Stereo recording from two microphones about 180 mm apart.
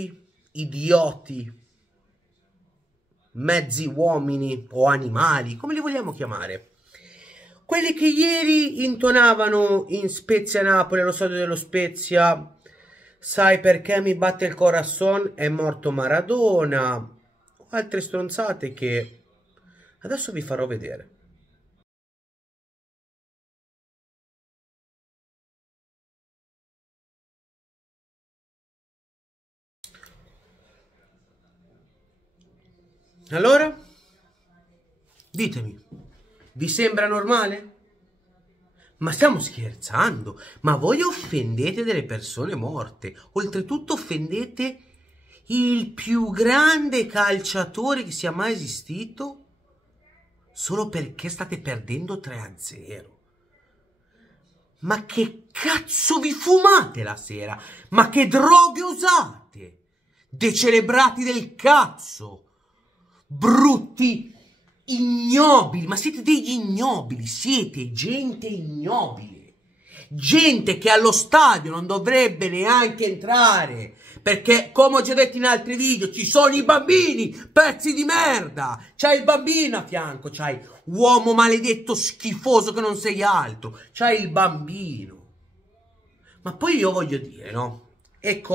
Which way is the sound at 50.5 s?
Centre (ahead or behind).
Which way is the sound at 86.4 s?
10° right (ahead or behind).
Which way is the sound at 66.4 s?
Centre (ahead or behind).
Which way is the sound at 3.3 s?
5° right (ahead or behind).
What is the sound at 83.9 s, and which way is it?
A man's voice, 10° right (ahead or behind).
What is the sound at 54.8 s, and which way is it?
Speech, 5° right (ahead or behind).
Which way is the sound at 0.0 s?
5° right (ahead or behind).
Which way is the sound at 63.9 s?
15° right (ahead or behind).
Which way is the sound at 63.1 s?
Centre (ahead or behind).